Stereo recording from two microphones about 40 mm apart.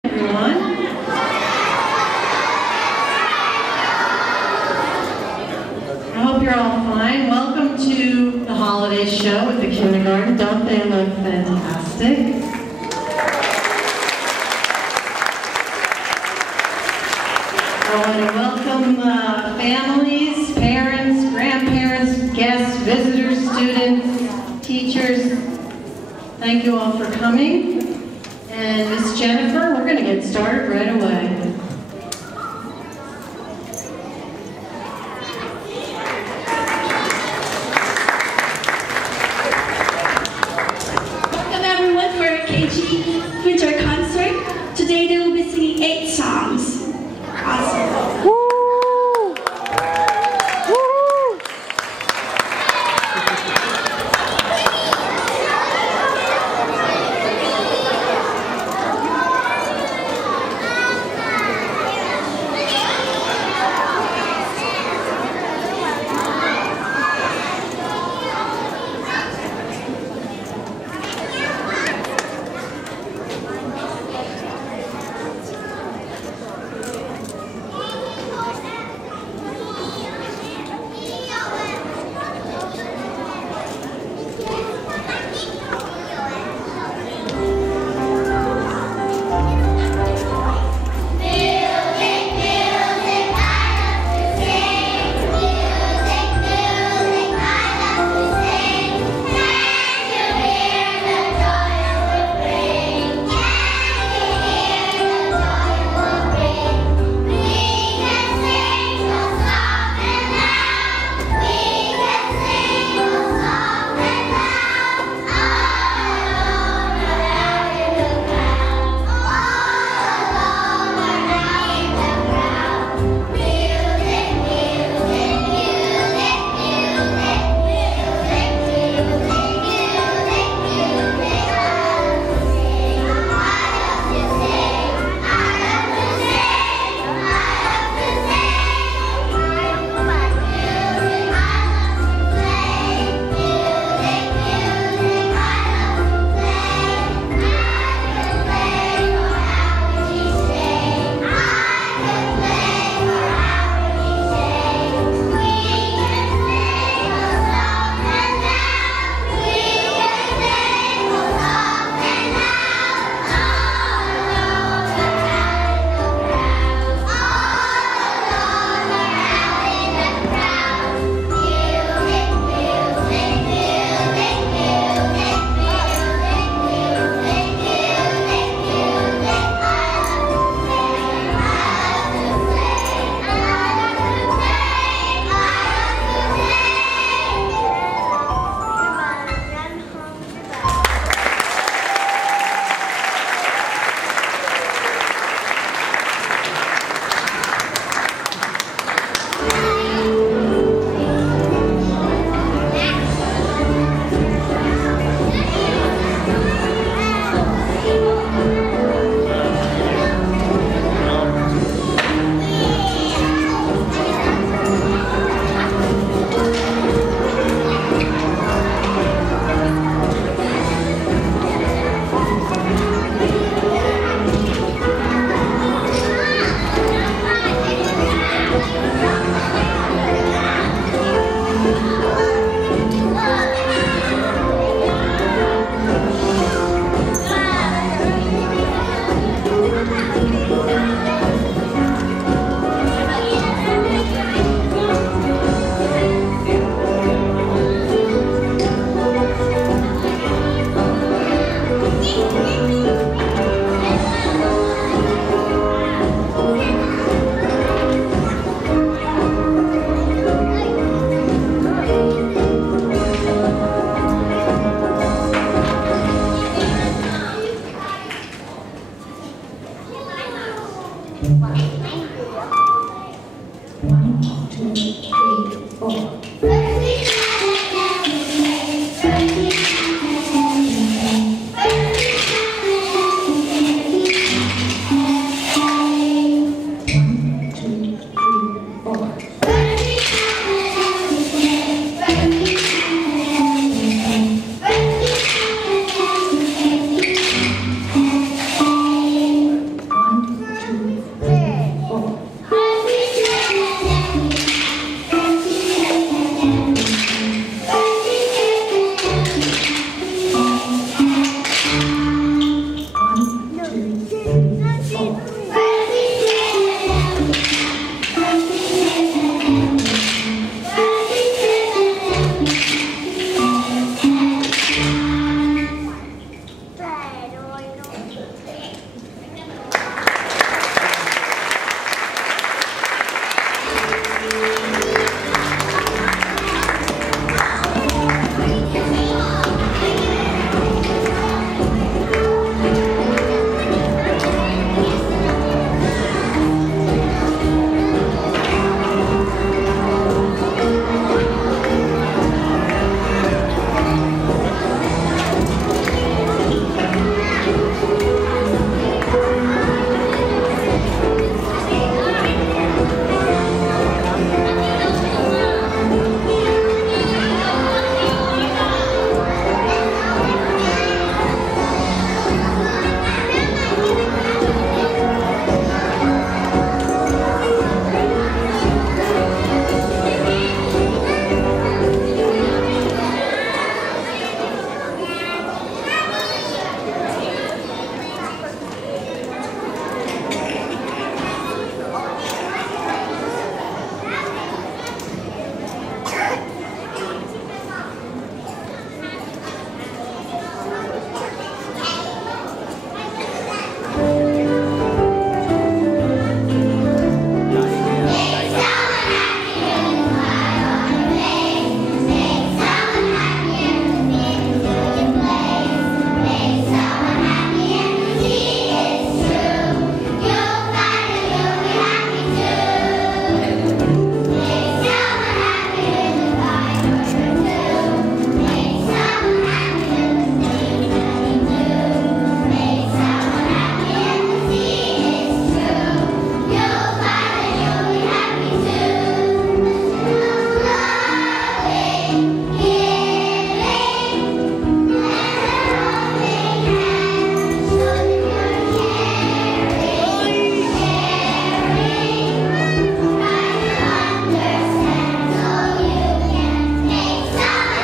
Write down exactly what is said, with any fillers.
Everyone. I hope you're all fine. Welcome to the holiday show with the kindergarten. Don't they look fantastic? I want to welcome uh, families, parents, grandparents, guests, visitors, students, teachers. Thank you all for coming. And Miss Jennifer, we're going to get started right away. Welcome everyone for K G Winter Concert. Today they will be singing eight songs. Awesome. Woo! Woo!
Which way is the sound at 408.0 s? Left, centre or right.
Centre.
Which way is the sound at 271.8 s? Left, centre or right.
Left.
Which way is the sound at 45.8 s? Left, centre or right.
Left.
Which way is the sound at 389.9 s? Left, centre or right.
Centre.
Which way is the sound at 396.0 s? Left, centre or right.
Centre.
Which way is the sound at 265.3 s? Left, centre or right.
Centre.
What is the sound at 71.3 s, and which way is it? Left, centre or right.
Children playing, centre.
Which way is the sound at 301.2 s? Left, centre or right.
Left.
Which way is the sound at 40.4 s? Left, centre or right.
Centre.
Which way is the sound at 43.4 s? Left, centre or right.
Centre.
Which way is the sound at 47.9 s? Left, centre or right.
Centre.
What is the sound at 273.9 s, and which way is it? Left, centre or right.
Music, centre.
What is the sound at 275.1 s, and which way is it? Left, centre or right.
Music, centre.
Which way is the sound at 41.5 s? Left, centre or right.
Left.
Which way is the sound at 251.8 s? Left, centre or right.
Centre.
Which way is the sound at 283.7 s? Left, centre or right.
Centre.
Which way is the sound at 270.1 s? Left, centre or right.
Centre.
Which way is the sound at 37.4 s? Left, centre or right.
Centre.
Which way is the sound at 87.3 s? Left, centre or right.
Centre.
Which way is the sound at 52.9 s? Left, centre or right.
Left.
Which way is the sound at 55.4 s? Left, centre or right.
Centre.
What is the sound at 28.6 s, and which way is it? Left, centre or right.
A woman's voice, centre.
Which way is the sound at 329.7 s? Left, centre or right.
Centre.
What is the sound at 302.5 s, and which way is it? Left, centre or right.
Music, centre.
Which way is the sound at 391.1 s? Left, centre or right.
Centre.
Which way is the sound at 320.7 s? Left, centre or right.
Centre.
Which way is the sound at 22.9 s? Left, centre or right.
Centre.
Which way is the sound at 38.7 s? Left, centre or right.
Centre.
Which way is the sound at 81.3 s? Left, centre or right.
Centre.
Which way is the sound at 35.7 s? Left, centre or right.
Centre.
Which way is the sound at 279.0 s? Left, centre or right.
Centre.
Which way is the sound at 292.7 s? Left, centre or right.
Centre.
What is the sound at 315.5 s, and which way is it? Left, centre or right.
Music, centre.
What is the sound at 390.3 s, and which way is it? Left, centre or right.
Chatter, centre.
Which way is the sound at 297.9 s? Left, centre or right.
Centre.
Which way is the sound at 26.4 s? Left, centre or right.
Centre.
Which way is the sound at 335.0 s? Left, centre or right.
Centre.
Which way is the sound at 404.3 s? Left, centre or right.
Centre.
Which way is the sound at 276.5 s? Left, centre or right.
Centre.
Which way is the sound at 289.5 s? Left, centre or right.
Centre.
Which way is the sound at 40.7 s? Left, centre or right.
Centre.